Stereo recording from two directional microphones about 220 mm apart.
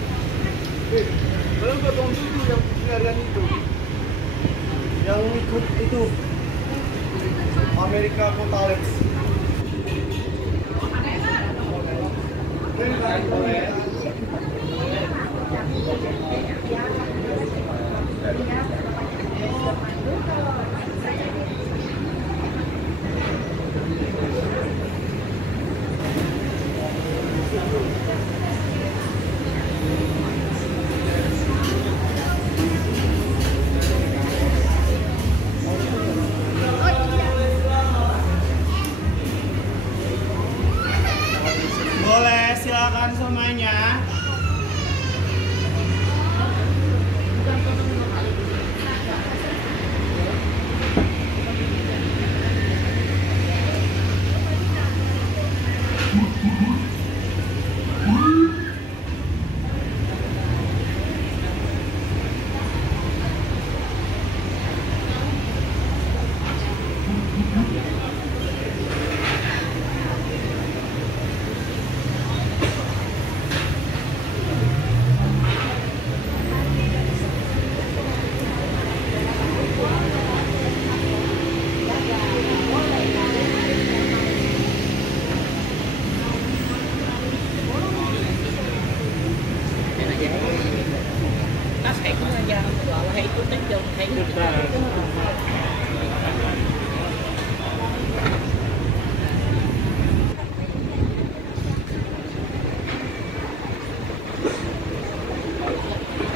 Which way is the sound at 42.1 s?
50° left (ahead or behind).